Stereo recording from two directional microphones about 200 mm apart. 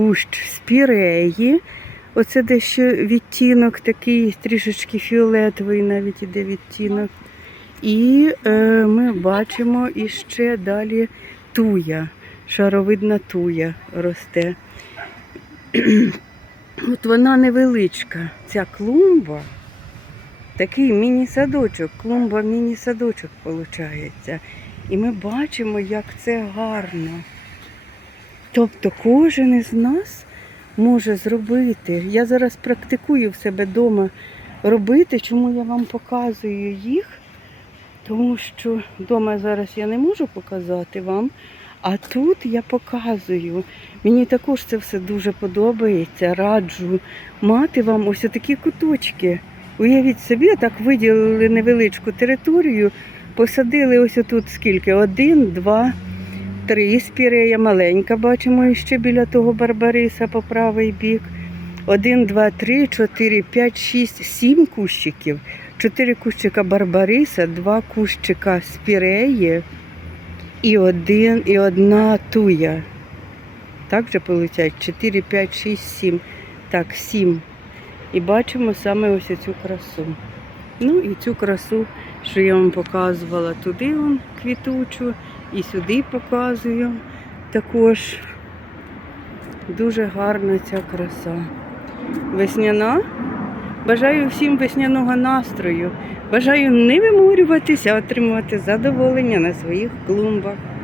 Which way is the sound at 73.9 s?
15° right (ahead or behind).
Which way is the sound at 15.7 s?
15° left (ahead or behind).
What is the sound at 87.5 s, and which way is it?
Speech, 10° right (ahead or behind).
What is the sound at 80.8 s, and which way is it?
Speech, 30° right (ahead or behind).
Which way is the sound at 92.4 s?
Centre (ahead or behind).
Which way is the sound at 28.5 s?
Centre (ahead or behind).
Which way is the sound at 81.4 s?
15° right (ahead or behind).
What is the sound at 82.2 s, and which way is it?
Speech, centre (ahead or behind).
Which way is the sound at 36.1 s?
15° right (ahead or behind).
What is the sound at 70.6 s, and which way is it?
Speech, 15° right (ahead or behind).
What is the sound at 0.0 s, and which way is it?
Speech, 5° right (ahead or behind).